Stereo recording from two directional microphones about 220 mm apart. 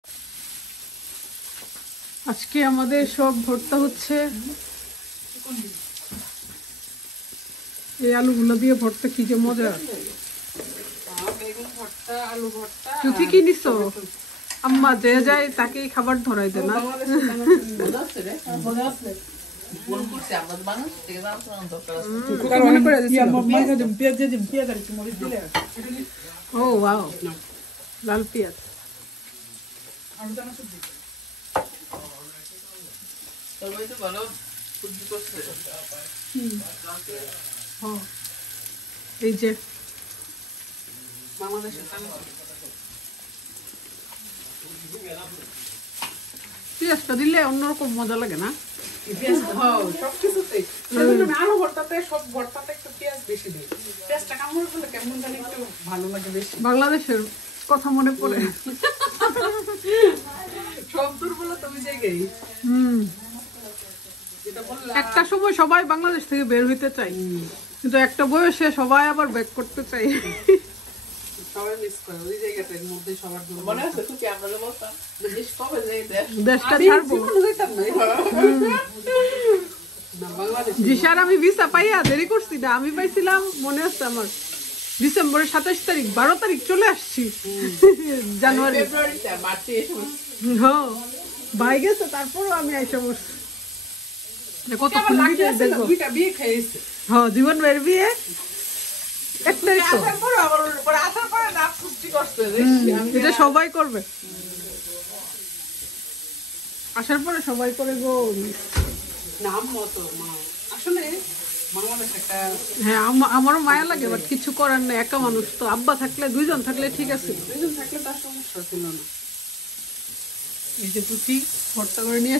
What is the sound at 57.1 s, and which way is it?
Speech, 15° left (ahead or behind).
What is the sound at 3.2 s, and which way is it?
Frying, 15° left (ahead or behind).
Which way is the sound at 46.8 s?
15° left (ahead or behind).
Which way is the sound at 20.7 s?
Centre (ahead or behind).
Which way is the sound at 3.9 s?
Centre (ahead or behind).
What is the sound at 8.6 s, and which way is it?
Frying, 15° left (ahead or behind).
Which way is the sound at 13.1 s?
Centre (ahead or behind).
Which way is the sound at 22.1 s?
15° left (ahead or behind).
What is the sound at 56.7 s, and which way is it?
Speech, 5° left (ahead or behind).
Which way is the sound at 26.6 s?
5° left (ahead or behind).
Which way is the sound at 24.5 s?
Centre (ahead or behind).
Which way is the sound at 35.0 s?
Centre (ahead or behind).